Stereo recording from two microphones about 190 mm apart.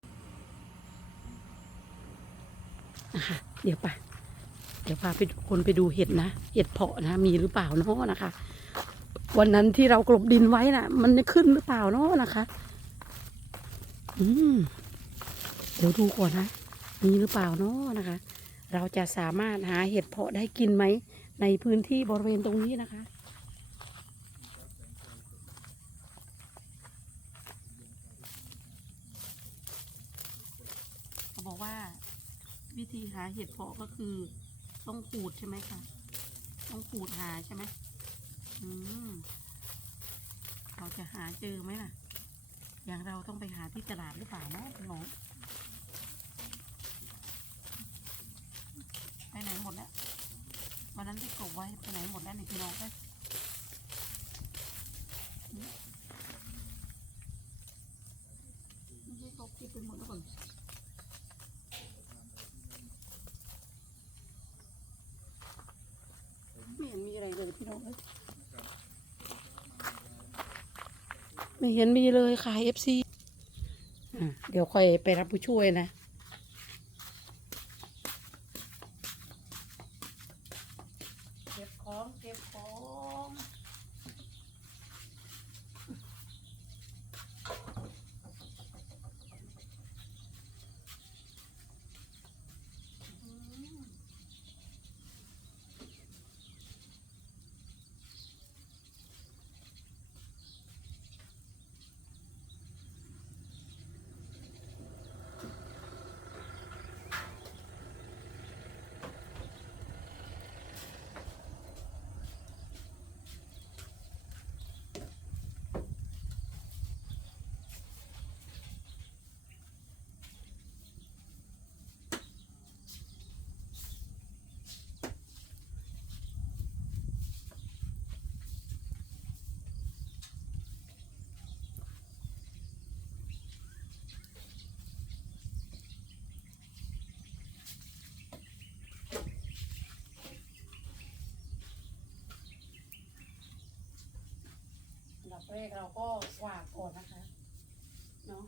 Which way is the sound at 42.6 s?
10° left (ahead or behind).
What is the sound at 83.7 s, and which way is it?
Music, 15° right (ahead or behind).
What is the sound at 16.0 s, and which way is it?
Speech, 5° left (ahead or behind).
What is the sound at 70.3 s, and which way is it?
Walk, centre (ahead or behind).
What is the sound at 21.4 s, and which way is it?
Speech, 10° left (ahead or behind).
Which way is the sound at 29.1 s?
5° left (ahead or behind).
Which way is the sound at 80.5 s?
5° right (ahead or behind).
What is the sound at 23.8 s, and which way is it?
Horse, 25° left (ahead or behind).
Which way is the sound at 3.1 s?
5° right (ahead or behind).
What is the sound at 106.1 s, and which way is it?
Vehicle, 70° right (ahead or behind).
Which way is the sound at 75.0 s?
40° left (ahead or behind).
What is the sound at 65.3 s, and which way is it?
Wild animals, 15° left (ahead or behind).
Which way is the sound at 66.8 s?
20° left (ahead or behind).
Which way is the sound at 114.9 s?
Centre (ahead or behind).